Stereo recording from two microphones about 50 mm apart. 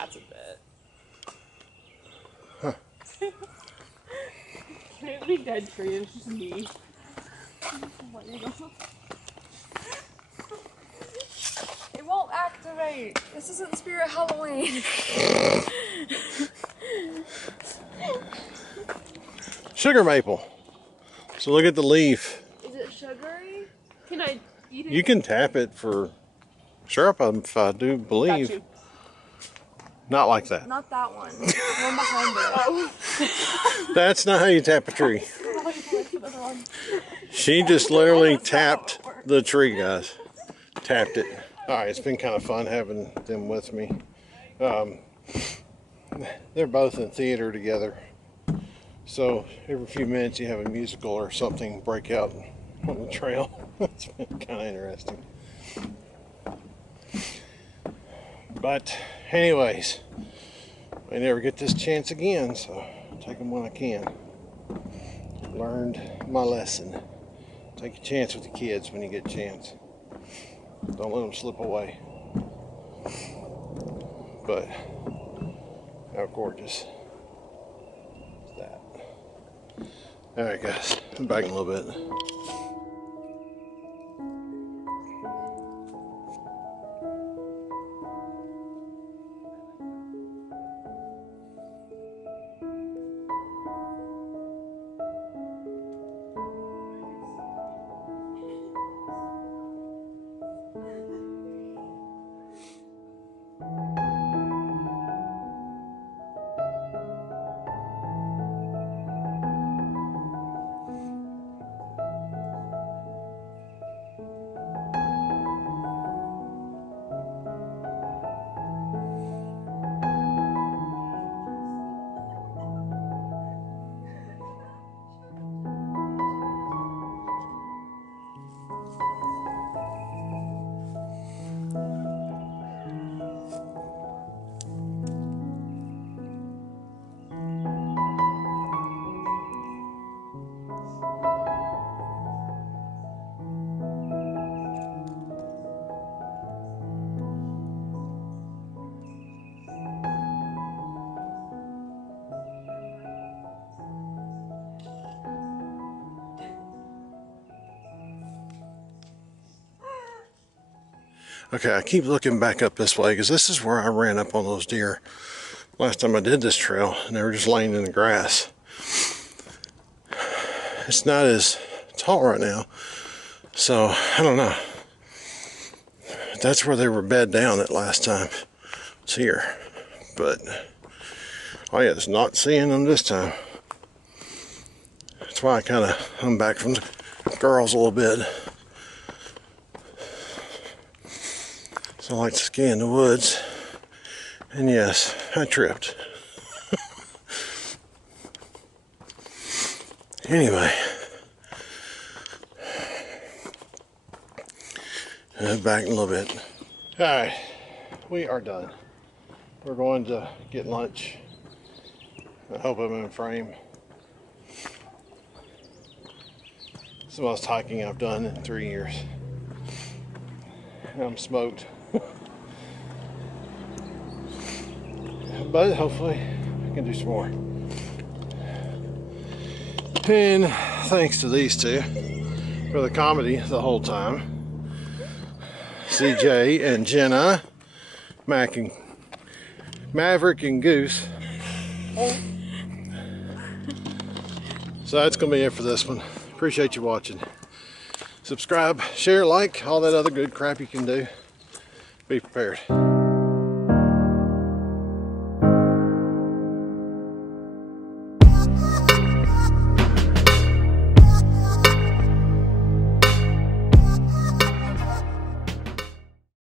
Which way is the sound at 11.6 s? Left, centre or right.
Centre.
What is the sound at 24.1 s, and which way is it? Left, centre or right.
Speech, right.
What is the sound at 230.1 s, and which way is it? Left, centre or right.
Speech, right.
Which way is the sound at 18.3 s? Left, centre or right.
Centre.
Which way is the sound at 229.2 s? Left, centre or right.
Centre.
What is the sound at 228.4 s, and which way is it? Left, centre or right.
Vehicle, centre.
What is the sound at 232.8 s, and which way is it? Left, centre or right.
Speech, centre.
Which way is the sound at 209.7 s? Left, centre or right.
Centre.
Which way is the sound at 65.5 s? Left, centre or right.
Centre.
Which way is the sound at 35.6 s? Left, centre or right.
Centre.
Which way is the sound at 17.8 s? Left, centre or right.
Centre.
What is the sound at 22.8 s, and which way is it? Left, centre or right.
Speech, right.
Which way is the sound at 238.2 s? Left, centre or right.
Right.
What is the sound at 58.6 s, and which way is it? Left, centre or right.
Speech, centre.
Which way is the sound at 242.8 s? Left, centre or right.
Right.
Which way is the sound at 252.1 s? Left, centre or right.
Centre.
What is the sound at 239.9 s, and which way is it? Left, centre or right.
Speech, right.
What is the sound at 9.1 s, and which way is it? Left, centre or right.
Walk, centre.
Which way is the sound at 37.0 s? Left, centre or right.
Centre.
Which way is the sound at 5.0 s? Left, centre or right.
Centre.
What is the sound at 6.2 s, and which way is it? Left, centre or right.
Speech, centre.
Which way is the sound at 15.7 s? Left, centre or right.
Left.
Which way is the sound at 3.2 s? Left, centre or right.
Right.